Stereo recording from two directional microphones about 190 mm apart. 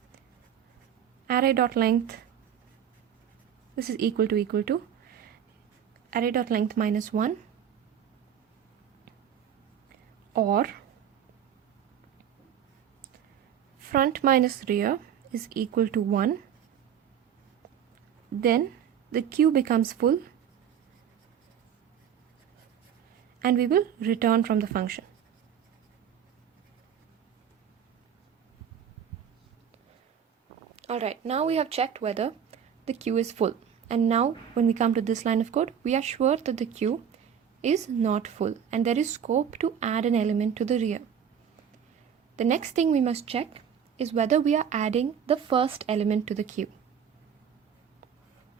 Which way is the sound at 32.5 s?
35° right (ahead or behind).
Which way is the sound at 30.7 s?
35° right (ahead or behind).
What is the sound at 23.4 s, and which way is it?
Speech, 50° right (ahead or behind).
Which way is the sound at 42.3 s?
40° right (ahead or behind).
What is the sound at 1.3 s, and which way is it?
A woman's voice, 50° right (ahead or behind).